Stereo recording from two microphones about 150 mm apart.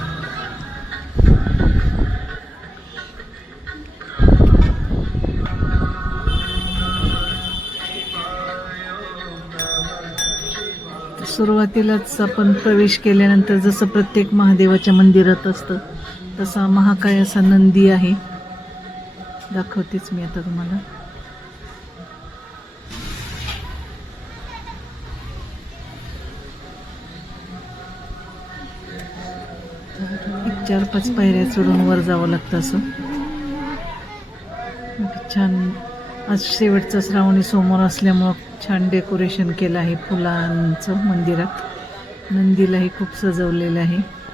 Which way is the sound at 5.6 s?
5° right (ahead or behind).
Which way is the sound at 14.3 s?
25° left (ahead or behind).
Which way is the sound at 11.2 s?
5° left (ahead or behind).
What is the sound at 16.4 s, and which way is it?
Speech, centre (ahead or behind).